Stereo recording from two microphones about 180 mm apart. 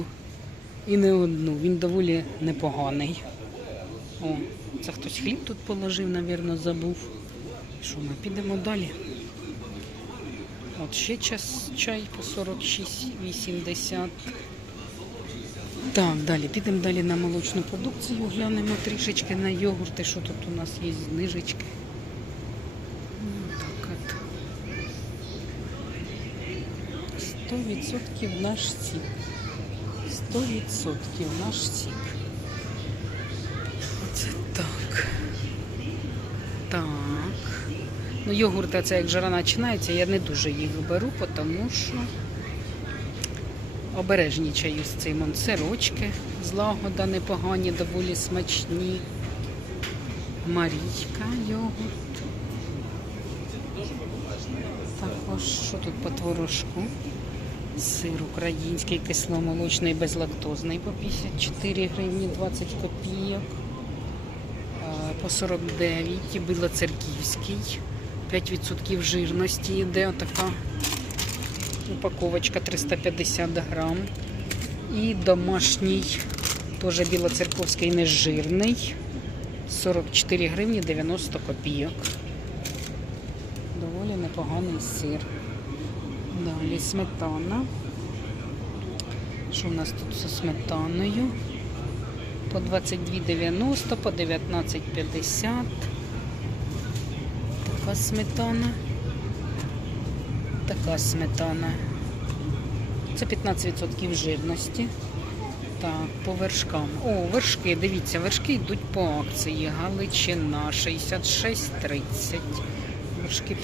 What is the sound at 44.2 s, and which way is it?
Speech, 15° left (ahead or behind).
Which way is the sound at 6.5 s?
35° left (ahead or behind).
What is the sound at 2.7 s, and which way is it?
Speech, 5° left (ahead or behind).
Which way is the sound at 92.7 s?
10° left (ahead or behind).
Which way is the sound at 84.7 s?
25° left (ahead or behind).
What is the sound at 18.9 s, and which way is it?
Speech, 20° left (ahead or behind).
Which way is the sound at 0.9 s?
20° left (ahead or behind).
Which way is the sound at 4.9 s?
Centre (ahead or behind).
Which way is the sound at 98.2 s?
20° left (ahead or behind).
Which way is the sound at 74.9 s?
10° left (ahead or behind).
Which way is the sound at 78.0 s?
20° left (ahead or behind).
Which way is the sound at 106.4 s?
15° left (ahead or behind).